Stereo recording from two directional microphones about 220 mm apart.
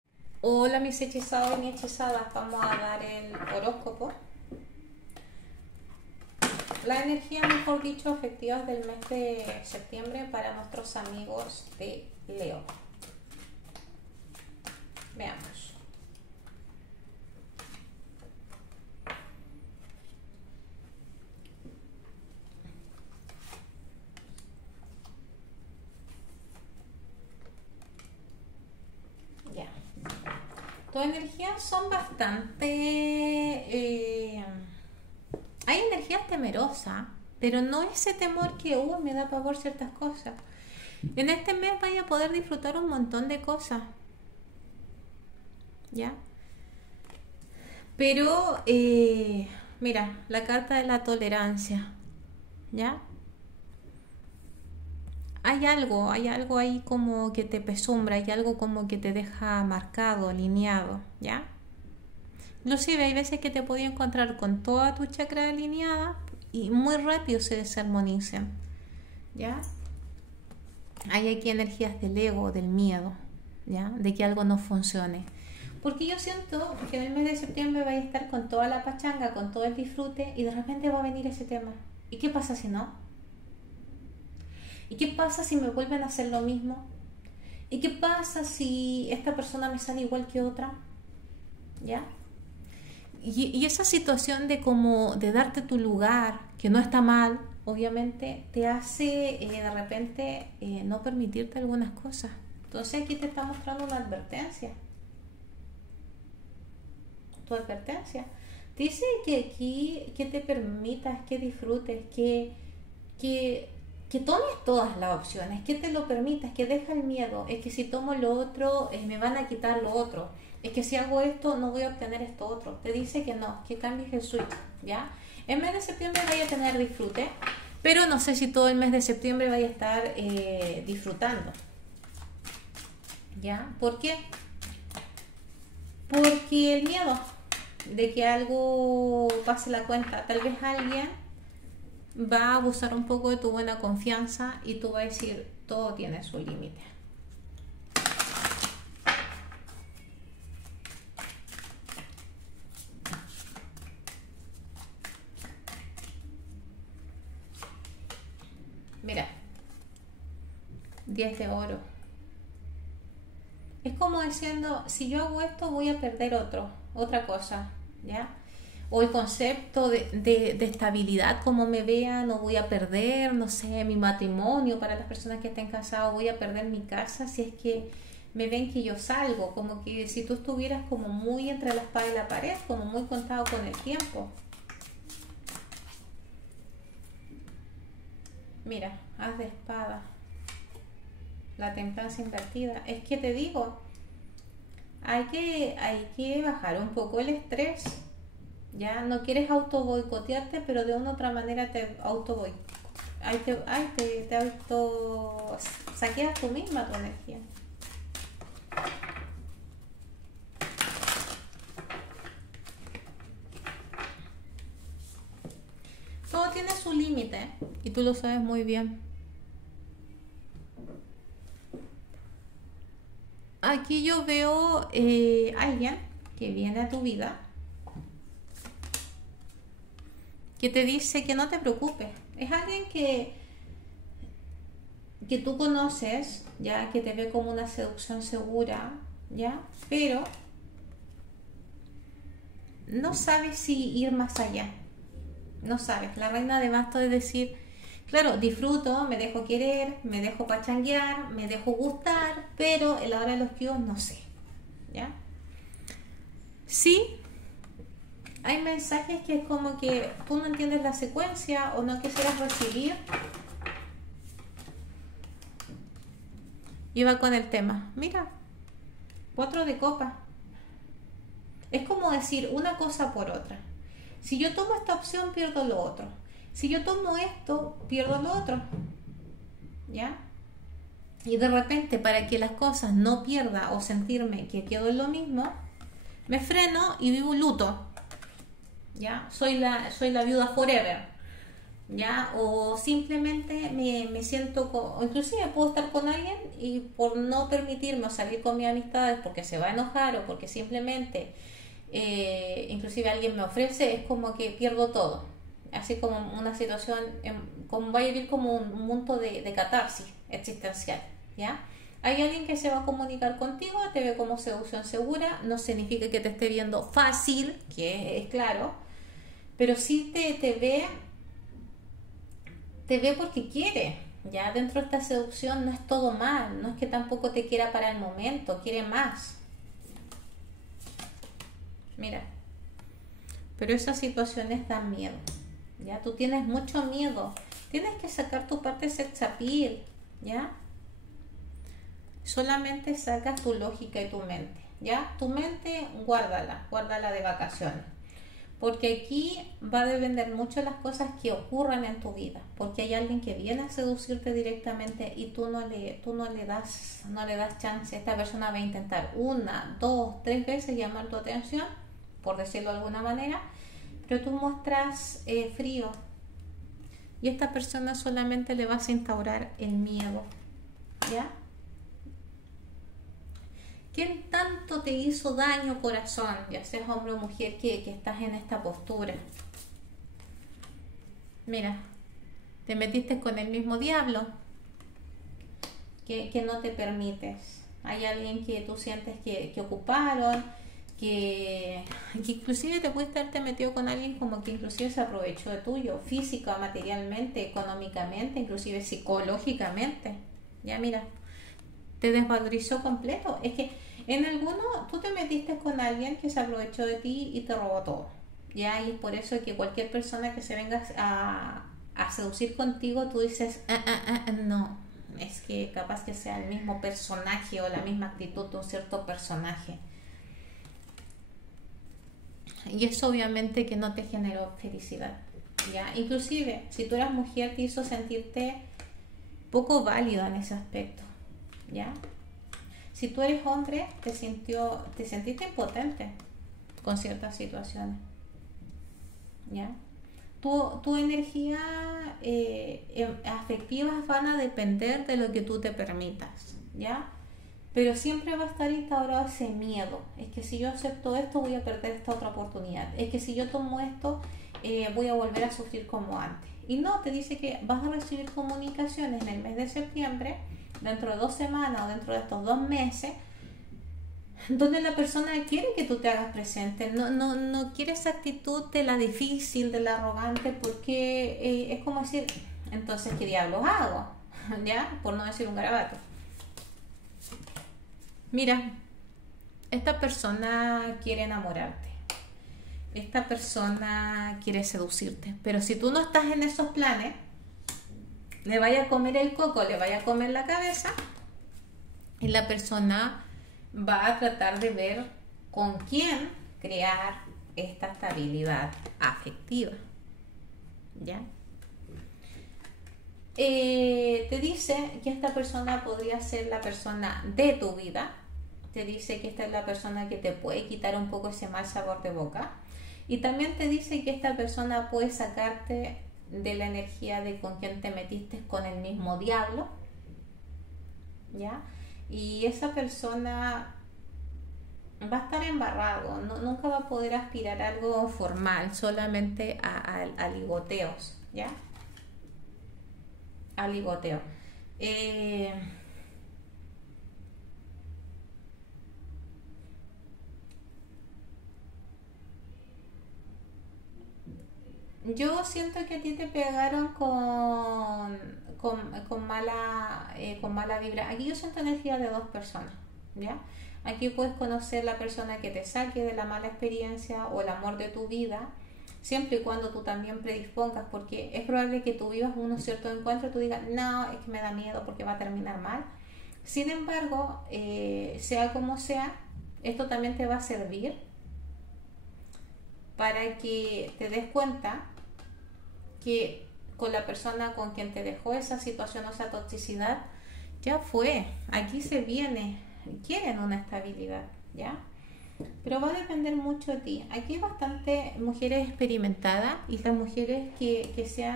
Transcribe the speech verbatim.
Hola mis hechizados y mis hechizadas, vamos a dar el horóscopo. La energía, mejor dicho, efectivas del mes de septiembre para nuestros amigos de Leo. Veamos. Ya. Tus energías son bastante... Eh, hay energías temerosas, pero no ese temor que uh, me da pavor ciertas cosas. En este mes vaya a poder disfrutar un montón de cosas. ¿Ya? Pero, eh, mira, la carta de la tolerancia. ¿Ya? Hay algo, hay algo ahí como que te pesumbra, hay algo como que te deja marcado, alineado, ¿ya? Inclusive hay veces que te podía encontrar con toda tu chakra alineada y muy rápido se desarmonizan, ¿ya? Hay aquí energías del ego, del miedo, ¿ya? De que algo no funcione. Porque yo siento que en el mes de septiembre vais a estar con toda la pachanga, con todo el disfrute y de repente va a venir ese tema. ¿Y qué pasa si no? ¿Y qué pasa si me vuelven a hacer lo mismo? ¿Y qué pasa si esta persona me sale igual que otra? ¿Ya? Y, y esa situación de como de darte tu lugar, que no está mal, obviamente te hace eh, de repente eh, no permitirte algunas cosas. Entonces aquí te está mostrando una advertencia. Tu advertencia. Dice que aquí que te permitas, que disfrutes, que... que que tomes todas las opciones, que te lo permitas, que deja el miedo. Es que si tomo lo otro, eh, me van a quitar lo otro. Es que si hago esto, no voy a obtener esto otro. Te dice que no, que cambies el switch, ¿ya? En mes de septiembre vaya a tener disfrute, pero no sé si todo el mes de septiembre vaya a estar eh, disfrutando, ¿ya? ¿Por qué? Porque el miedo de que algo pase la cuenta. Tal vez alguien va a abusar un poco de tu buena confianza y tú vas a decir, todo tiene su límite. Mira, diez de oro. Es como diciendo, si yo hago esto voy a perder otro, otra cosa, ¿ya? O el concepto de, de, de estabilidad, como me vean, o voy a perder, no sé, mi matrimonio, para las personas que estén casados, voy a perder mi casa si es que me ven que yo salgo, como que si tú estuvieras como muy entre la espada y la pared, como muy contado con el tiempo. Mira, haz de espada, la templanza invertida. Es que te digo, hay que, hay que bajar un poco el estrés. Ya no quieres auto boicotearte, pero de una u otra manera te auto boy, ay, te, ay, te, te auto saqueas tú misma tu energía. Todo tiene su límite y tú lo sabes muy bien. Aquí yo veo eh, alguien que viene a tu vida, que te dice que no te preocupes. Es alguien que, que tú conoces, ya, que te ve como una seducción segura, ya, pero no sabes si ir más allá. No sabes. La reina de bastos es decir, claro, disfruto, me dejo querer, me dejo pachanguear, me dejo gustar, pero en la hora de los tíos no sé, ya. Sí. Hay mensajes que es como que tú no entiendes la secuencia o no quisieras recibir. Y va con el tema. Mira, cuatro de copas. Es como decir una cosa por otra. Si yo tomo esta opción, pierdo lo otro. Si yo tomo esto, pierdo lo otro. ¿Ya? Y de repente, para que las cosas no pierda o sentirme que quedo en lo mismo, me freno y vivo un luto. ¿Ya? Soy la, soy la viuda forever, ¿ya? O simplemente me, me siento, con, o inclusive puedo estar con alguien y por no permitirme salir con mis amistades porque se va a enojar o porque simplemente, eh, inclusive alguien me ofrece, es como que pierdo todo, así como una situación, como va a vivir como un mundo de, de catarsis existencial, ¿ya? Hay alguien que se va a comunicar contigo, te ve como seducción segura, no significa que te esté viendo fácil, que es, es claro, pero sí te, te ve, te ve porque quiere, ¿ya? Dentro de esta seducción no es todo mal, no es que tampoco te quiera para el momento, quiere más. Mira, pero esas situaciones dan miedo, ¿ya? Tú tienes mucho miedo, tienes que sacar tu parte sex appeal, ¿ya? Solamente sacas tu lógica y tu mente, ¿ya? Tu mente, guárdala, guárdala de vacaciones. Porque aquí va a depender mucho de las cosas que ocurran en tu vida. Porque hay alguien que viene a seducirte directamente y tú no le, tú no le das, no le das chance. Esta persona va a intentar una, dos, tres veces llamar tu atención, por decirlo de alguna manera, pero tú muestras eh, frío. Y a esta persona solamente le vas a instaurar el miedo, ¿ya? ¿Quién tanto te hizo daño, corazón? Ya seas hombre o mujer que, que estás en esta postura. Mira, te metiste con el mismo diablo que, que no te permites. Hay alguien que tú sientes que, que ocuparon, que, que inclusive te puedes haberte metido con alguien como que inclusive se aprovechó de tuyo, física, materialmente, económicamente, inclusive psicológicamente. Ya mira, te desvalorizó completo. Es que en alguno tú te metiste con alguien que se aprovechó de ti y te robó todo, ya, y es por eso que cualquier persona que se venga a, a seducir contigo, tú dices ah, ah, ah, no, es que capaz que sea el mismo personaje o la misma actitud de un cierto personaje, y eso obviamente que no te generó felicidad, ya. Inclusive si tú eras mujer te hizo sentirte poco válido en ese aspecto, ya. Si tú eres hombre, te, sintió, te sentiste impotente con ciertas situaciones, ¿ya? Tu, tu energía eh, afectivas van a depender de lo que tú te permitas, ¿ya? Pero siempre va a estar instaurado ese miedo. Es que si yo acepto esto, voy a perder esta otra oportunidad. Es que si yo tomo esto, eh, voy a volver a sufrir como antes. Y no, te dice que vas a recibir comunicaciones en el mes de septiembre, dentro de dos semanas o dentro de estos dos meses, donde la persona quiere que tú te hagas presente, no, no, no quiere esa actitud de la difícil, de la arrogante, porque eh, es como decir, entonces, ¿qué diablos hago? ¿Ya? Por no decir un garabato. Mira, esta persona quiere enamorarte, esta persona quiere seducirte, pero si tú no estás en esos planes, le vaya a comer el coco, le vaya a comer la cabeza y la persona va a tratar de ver con quién crear esta estabilidad afectiva, ¿ya? Eh, te dice que esta persona podría ser la persona de tu vida, te dice que esta es la persona que te puede quitar un poco ese mal sabor de boca, y también te dice que esta persona puede sacarte de la energía de con quien te metiste con el mismo diablo, ¿ya? Y esa persona va a estar embarrado, no, nunca va a poder aspirar a algo formal, solamente a, a, a ligoteos, ¿ya? A ligoteo. Eh, Yo siento que a ti te pegaron con, con, con, mala, eh, con mala vibra. Aquí yo siento energía de dos personas, ¿ya? Aquí puedes conocer la persona que te saque de la mala experiencia o el amor de tu vida, siempre y cuando tú también predispongas, porque es probable que tú vivas unos ciertos encuentros y tú digas, no, es que me da miedo porque va a terminar mal. Sin embargo, eh, sea como sea, esto también te va a servir para que te des cuenta que con la persona con quien te dejó esa situación o esa toxicidad, ya fue, aquí se viene, quieren una estabilidad, ¿ya? Pero va a depender mucho de ti. Aquí hay bastante mujeres experimentadas y las mujeres que, que sean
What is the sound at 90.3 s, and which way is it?
A woman's voice, 35° right (ahead or behind).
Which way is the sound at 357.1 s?
40° right (ahead or behind).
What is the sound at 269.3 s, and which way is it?
A woman's voice, 40° right (ahead or behind).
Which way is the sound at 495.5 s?
40° right (ahead or behind).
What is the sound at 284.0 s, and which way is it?
Speech, 45° right (ahead or behind).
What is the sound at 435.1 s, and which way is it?
A woman's voice, 40° right (ahead or behind).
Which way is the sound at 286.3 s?
50° right (ahead or behind).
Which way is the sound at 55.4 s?
50° right (ahead or behind).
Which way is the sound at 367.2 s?
50° right (ahead or behind).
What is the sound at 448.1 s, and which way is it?
A woman's voice, 40° right (ahead or behind).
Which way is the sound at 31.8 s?
45° right (ahead or behind).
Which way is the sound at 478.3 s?
45° right (ahead or behind).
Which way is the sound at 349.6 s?
40° right (ahead or behind).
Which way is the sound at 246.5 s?
45° right (ahead or behind).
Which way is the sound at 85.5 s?
40° right (ahead or behind).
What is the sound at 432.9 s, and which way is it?
A woman's voice, 40° right (ahead or behind).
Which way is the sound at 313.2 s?
40° right (ahead or behind).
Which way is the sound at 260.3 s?
40° right (ahead or behind).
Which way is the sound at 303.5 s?
40° right (ahead or behind).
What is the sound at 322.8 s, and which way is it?
A woman's voice, 40° right (ahead or behind).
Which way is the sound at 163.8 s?
40° right (ahead or behind).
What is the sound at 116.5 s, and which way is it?
A woman's voice, 35° right (ahead or behind).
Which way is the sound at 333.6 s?
50° right (ahead or behind).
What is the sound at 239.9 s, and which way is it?
A woman's voice, 35° right (ahead or behind).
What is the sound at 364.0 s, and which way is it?
A woman's voice, 40° right (ahead or behind).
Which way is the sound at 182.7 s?
40° right (ahead or behind).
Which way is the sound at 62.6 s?
45° right (ahead or behind).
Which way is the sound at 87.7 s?
40° right (ahead or behind).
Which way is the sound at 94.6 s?
50° right (ahead or behind).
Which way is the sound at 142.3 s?
50° right (ahead or behind).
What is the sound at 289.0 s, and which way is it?
A woman's voice, 45° right (ahead or behind).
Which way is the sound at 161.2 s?
40° right (ahead or behind).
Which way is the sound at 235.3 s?
35° right (ahead or behind).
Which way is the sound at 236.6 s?
35° right (ahead or behind).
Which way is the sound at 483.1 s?
45° right (ahead or behind).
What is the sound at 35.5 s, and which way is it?
A woman's voice, 40° right (ahead or behind).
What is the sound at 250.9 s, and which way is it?
A child's voice, 45° right (ahead or behind).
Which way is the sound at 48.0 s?
45° right (ahead or behind).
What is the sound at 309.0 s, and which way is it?
A woman's voice, 40° right (ahead or behind).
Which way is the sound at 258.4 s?
40° right (ahead or behind).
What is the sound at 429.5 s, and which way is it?
A woman's voice, 45° right (ahead or behind).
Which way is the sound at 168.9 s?
40° right (ahead or behind).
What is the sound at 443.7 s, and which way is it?
A woman's voice, 45° right (ahead or behind).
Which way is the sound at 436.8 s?
40° right (ahead or behind).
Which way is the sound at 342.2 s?
50° right (ahead or behind).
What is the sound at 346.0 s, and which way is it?
Speech, 40° right (ahead or behind).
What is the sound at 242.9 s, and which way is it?
A woman's voice, 45° right (ahead or behind).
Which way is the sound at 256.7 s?
50° right (ahead or behind).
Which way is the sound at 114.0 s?
35° right (ahead or behind).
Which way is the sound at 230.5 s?
45° right (ahead or behind).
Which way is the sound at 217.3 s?
50° right (ahead or behind).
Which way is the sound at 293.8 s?
50° right (ahead or behind).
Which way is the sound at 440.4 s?
40° right (ahead or behind).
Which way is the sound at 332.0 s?
45° right (ahead or behind).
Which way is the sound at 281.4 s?
45° right (ahead or behind).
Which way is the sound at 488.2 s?
45° right (ahead or behind).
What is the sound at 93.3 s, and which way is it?
A woman's voice, 50° right (ahead or behind).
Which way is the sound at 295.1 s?
35° right (ahead or behind).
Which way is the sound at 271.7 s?
40° right (ahead or behind).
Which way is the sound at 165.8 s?
40° right (ahead or behind).